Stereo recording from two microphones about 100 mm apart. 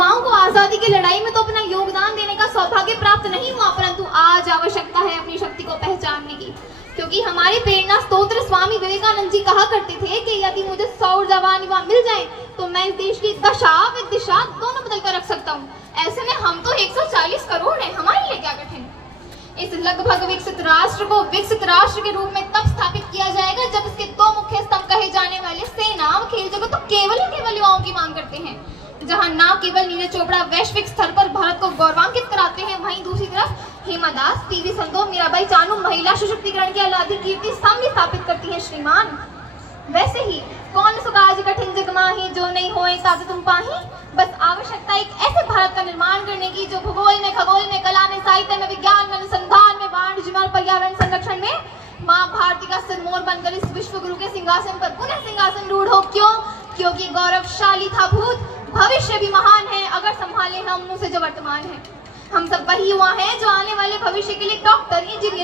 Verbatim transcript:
माओ को आजादी की लड़ाई में तो अपना योगदान देने का सौभाग्य प्राप्त नहीं हुआ, परंतु आज आवश्यकता है अपनी शक्ति को पहचानने की, क्योंकि हमारे प्रेरणा स्तोत्र स्वामी विवेकानंद जी कहा करते थे कि यदि मुझे सौ ऊर्जावान युवा मिल जाए तो मैं इस देश की दशा व दिशा दोनों बदल कर रख सकता हूँ। ऐसे में हम तो एक सौ चालीस करोड़ हैं, हमारे लिए क्या कठिन। इस लगभग विकसित राष्ट्र को विकसित राष्ट्र के रूप में तब स्थापित किया जाएगा जब इसके दो मुख्य स्तंभ कहे जाने वाले सेना व खेल जगत तो केवल ही केवल युवाओं की मांग करते हैं। जहां ना केवल नीरज चोपड़ा वैश्विक स्तर पर भारत को गौरवान्वित कराते हैं, वहीं दूसरी तरफ हेमा दास, पीवी संधू, मीराबाई चानू महिला सशक्तिकरण की अलादी कीर्ति सामने स्थापित करती है श्रीमान। वैसे ही कौन सुकाज कठिन जगमाही जो नहीं होए ताज तुम पाही। बस आवश्यकता एक ऐसे भारत का निर्माण करने की जो भूगोल में, खगोल में, कला में, साहित्य में, विज्ञान में, अनुसंधान में, वाणिज्य में और पर्यावरण संरक्षण में माँ भारती का सिरमौर बनकर इस विश्व गुरु के सिंहासन पर पुनः सिंहासन रूढ़ हो। क्यों? क्योंकि गौरवशाली था भूत, भविष्य भी महान है अगर संभाले हम उसे जो वर्तमान है। हम सब वही युवा हैं जो आने वाले भविष्य के लिए डॉक्टर, इंजीनियर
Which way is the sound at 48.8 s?
10° left (ahead or behind).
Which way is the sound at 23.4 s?
Centre (ahead or behind).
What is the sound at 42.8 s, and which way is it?
A woman's voice, 10° left (ahead or behind).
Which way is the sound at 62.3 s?
15° left (ahead or behind).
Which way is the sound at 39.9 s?
20° left (ahead or behind).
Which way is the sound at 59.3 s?
15° left (ahead or behind).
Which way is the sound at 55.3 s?
15° left (ahead or behind).